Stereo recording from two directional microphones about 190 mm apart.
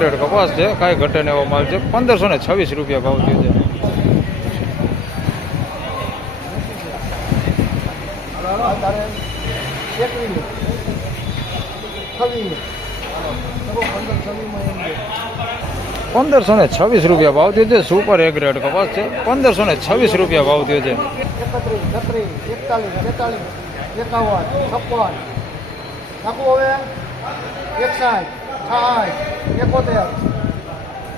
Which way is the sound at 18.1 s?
5° right (ahead or behind).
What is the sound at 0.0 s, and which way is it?
Speech, centre (ahead or behind).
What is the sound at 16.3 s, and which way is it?
A man's voice, 25° right (ahead or behind).